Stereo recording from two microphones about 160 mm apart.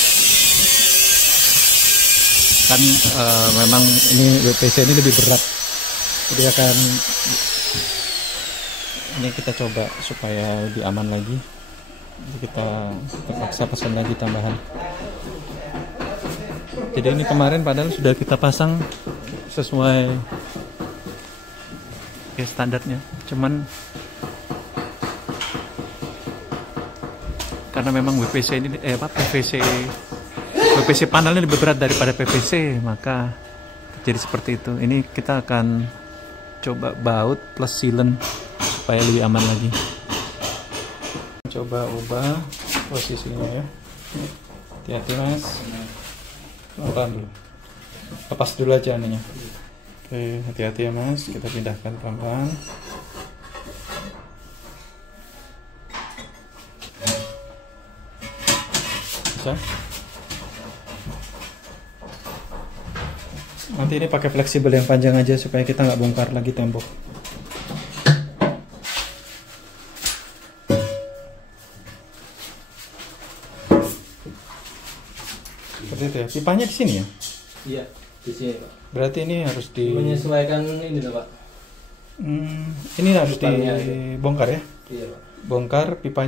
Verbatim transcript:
Kan uh, memang ini W P C ini lebih berat, jadi akan ini kita coba supaya lebih aman lagi, jadi kita terpaksa pesan lagi tambahan. Jadi ini kemarin padahal sudah kita pasang sesuai ya, standarnya, cuman karena memang W P C ini eh apa P V C W P C panelnya lebih berat daripada P V C, maka jadi seperti itu. Ini kita akan coba baut plus sealant supaya lebih aman lagi. Coba ubah posisinya ya. Hati-hati mas. Pelan dulu. Lepas dulu aja ininya. Oke, hati-hati ya mas. Kita pindahkan pelan-pelan. Bisa? Nanti ini pakai fleksibel yang panjang aja supaya kita nggak bongkar lagi tembok. Seperti itu ya. Pipanya di sini ya? Iya, di sini Pak. Berarti ini harus di menyesuaikan ini loh Pak. Hmm, ini harus dibongkar ya? Iya Pak. Bongkar pipanya.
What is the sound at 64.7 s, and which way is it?
Speech, 55° left (ahead or behind).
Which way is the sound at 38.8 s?
40° left (ahead or behind).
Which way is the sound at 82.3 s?
50° left (ahead or behind).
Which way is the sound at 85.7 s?
40° left (ahead or behind).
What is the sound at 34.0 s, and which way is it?
Speech, 20° left (ahead or behind).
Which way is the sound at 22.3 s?
5° left (ahead or behind).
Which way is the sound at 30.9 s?
Centre (ahead or behind).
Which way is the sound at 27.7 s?
Centre (ahead or behind).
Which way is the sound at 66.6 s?
50° left (ahead or behind).